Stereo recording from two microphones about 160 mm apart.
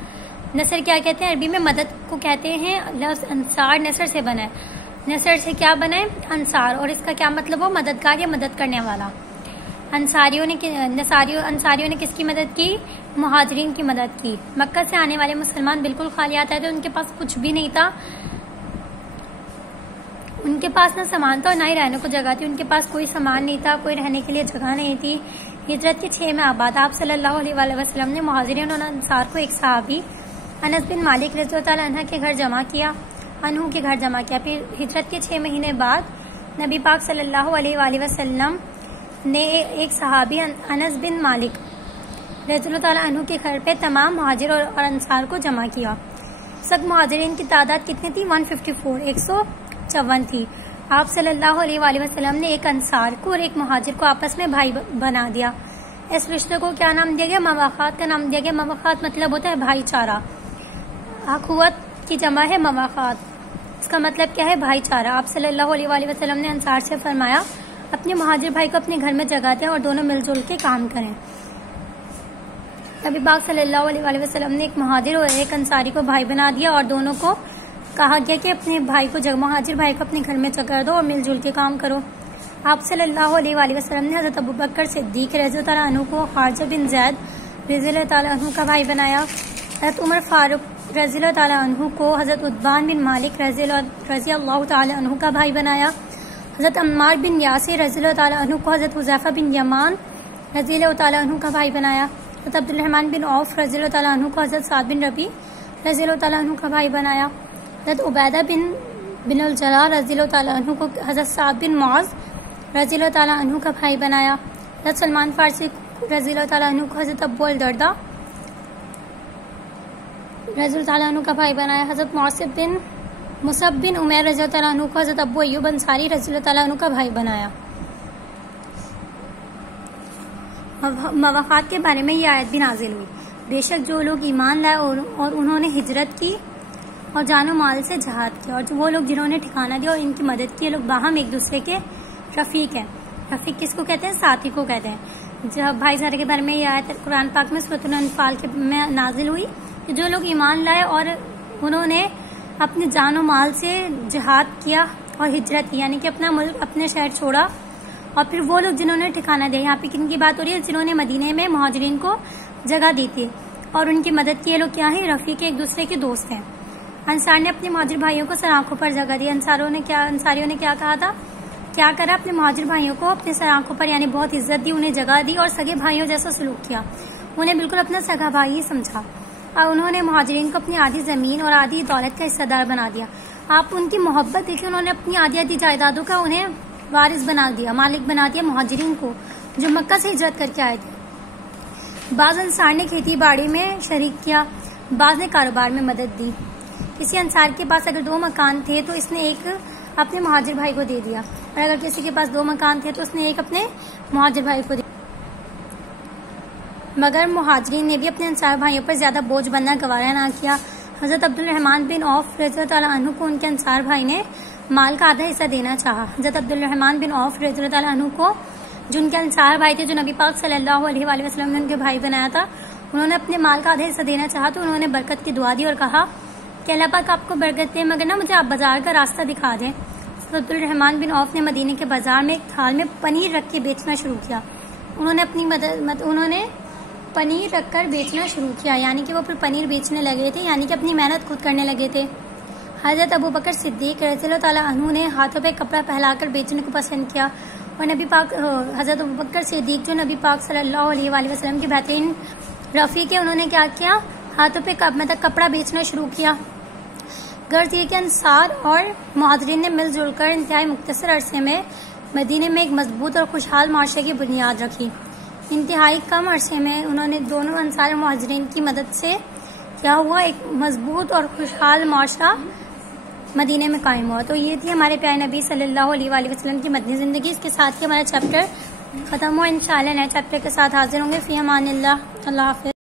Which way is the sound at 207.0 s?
20° right (ahead or behind).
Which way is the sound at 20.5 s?
10° right (ahead or behind).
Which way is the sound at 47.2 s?
15° right (ahead or behind).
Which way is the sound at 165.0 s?
10° right (ahead or behind).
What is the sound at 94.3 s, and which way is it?
A woman's voice, 15° right (ahead or behind).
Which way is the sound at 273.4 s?
20° right (ahead or behind).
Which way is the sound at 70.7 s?
15° right (ahead or behind).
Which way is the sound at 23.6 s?
10° right (ahead or behind).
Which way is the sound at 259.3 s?
20° right (ahead or behind).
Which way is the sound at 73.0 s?
15° right (ahead or behind).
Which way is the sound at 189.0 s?
15° right (ahead or behind).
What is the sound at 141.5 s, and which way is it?
A woman's voice, 15° right (ahead or behind).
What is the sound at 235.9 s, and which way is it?
A woman's voice, 20° right (ahead or behind).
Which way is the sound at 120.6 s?
25° right (ahead or behind).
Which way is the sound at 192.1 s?
15° right (ahead or behind).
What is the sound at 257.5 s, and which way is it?
A woman's voice, 15° right (ahead or behind).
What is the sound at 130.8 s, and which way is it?
A woman's voice, 15° right (ahead or behind).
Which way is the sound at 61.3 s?
10° right (ahead or behind).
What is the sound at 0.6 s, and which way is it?
A woman's voice, 10° right (ahead or behind).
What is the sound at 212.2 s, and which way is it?
A woman's voice, 15° right (ahead or behind).